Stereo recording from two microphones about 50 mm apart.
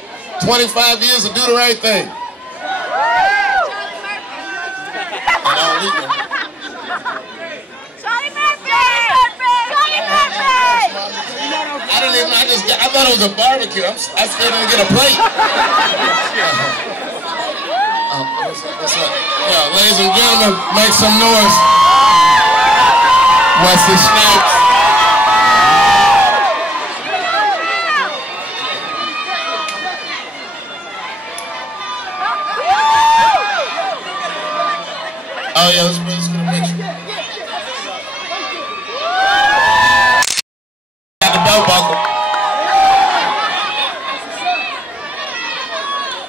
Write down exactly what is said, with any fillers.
twenty-five years to do the right thing. And all we do. Charlie Murphy! Charlie Murphy! I didn't even, I just got, I thought it was a barbecue. I'm, I still didn't get a plate. uh, what's up, what's up? Yeah, ladies and gentlemen, make some noise. Wesley Snipes. Oh yeah, let's, let's get a picture. Got the belt buckle.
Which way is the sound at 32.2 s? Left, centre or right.
Centre.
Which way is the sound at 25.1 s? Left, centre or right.
Centre.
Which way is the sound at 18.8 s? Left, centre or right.
Right.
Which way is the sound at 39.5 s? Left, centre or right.
Centre.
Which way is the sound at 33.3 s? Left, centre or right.
Right.